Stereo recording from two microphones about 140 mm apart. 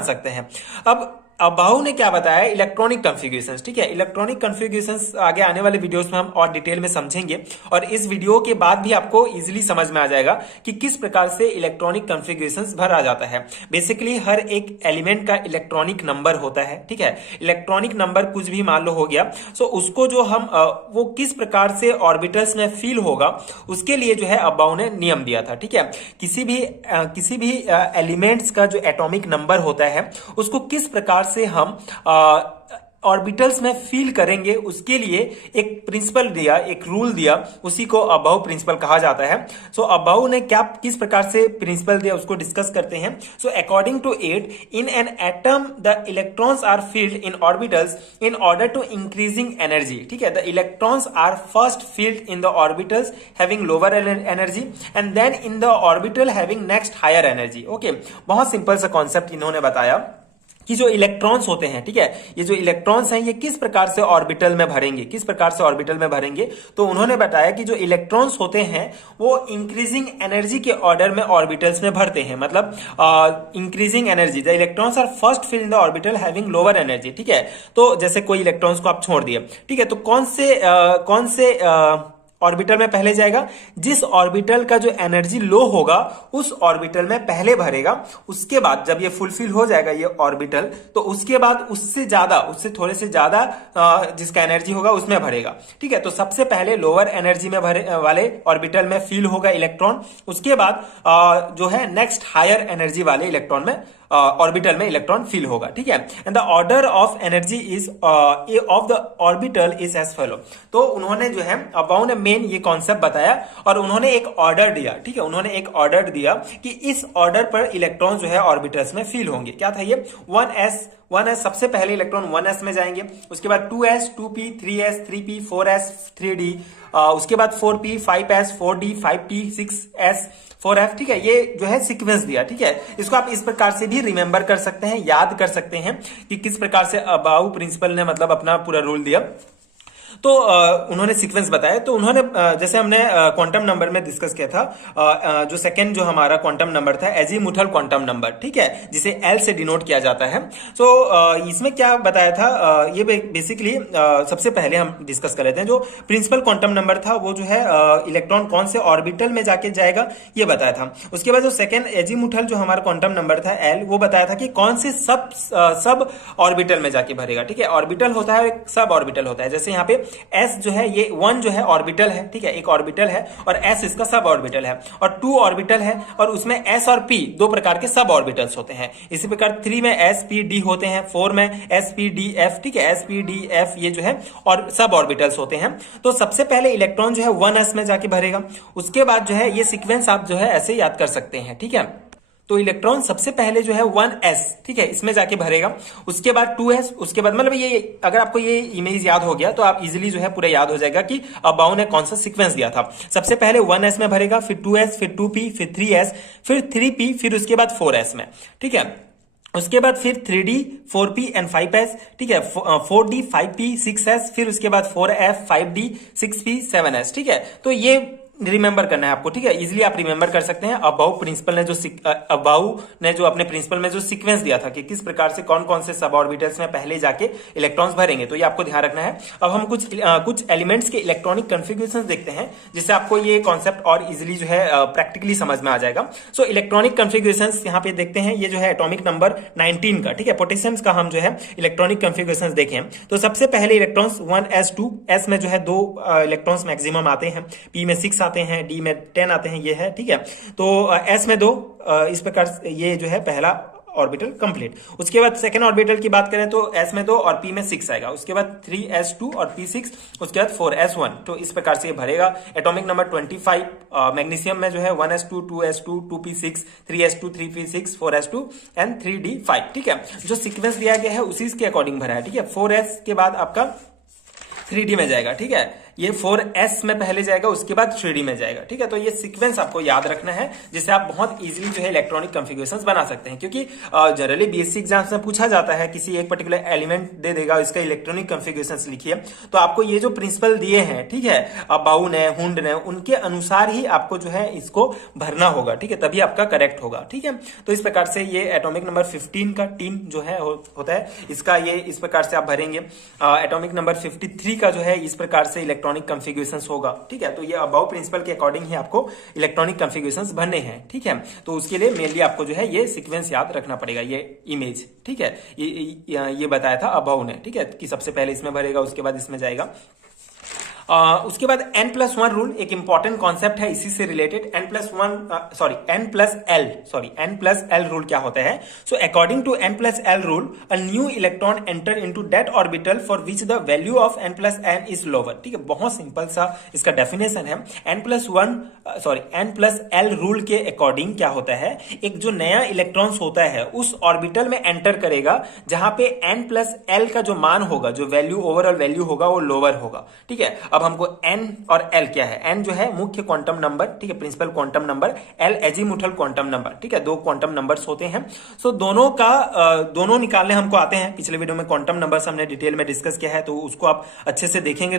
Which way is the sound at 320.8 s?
50° left (ahead or behind).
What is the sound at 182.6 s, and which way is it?
Speech, 50° left (ahead or behind).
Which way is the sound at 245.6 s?
65° left (ahead or behind).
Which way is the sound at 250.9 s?
60° left (ahead or behind).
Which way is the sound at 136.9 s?
40° left (ahead or behind).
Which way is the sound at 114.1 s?
50° left (ahead or behind).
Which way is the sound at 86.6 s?
30° left (ahead or behind).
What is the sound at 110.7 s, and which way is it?
A man's voice, 30° left (ahead or behind).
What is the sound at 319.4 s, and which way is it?
Speech, 45° left (ahead or behind).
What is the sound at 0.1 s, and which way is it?
Speech, 55° left (ahead or behind).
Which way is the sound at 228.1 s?
35° left (ahead or behind).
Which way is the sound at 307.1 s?
25° left (ahead or behind).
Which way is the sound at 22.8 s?
50° left (ahead or behind).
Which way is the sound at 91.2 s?
35° left (ahead or behind).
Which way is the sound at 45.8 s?
55° left (ahead or behind).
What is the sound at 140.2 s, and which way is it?
A man's voice, 45° left (ahead or behind).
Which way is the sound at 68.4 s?
35° left (ahead or behind).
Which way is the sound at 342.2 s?
55° left (ahead or behind).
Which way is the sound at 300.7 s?
30° left (ahead or behind).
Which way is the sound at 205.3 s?
55° left (ahead or behind).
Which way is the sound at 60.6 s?
45° left (ahead or behind).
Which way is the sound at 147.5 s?
45° left (ahead or behind).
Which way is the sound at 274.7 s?
45° left (ahead or behind).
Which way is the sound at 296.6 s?
45° left (ahead or behind).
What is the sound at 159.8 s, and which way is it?
A man's voice, 70° left (ahead or behind).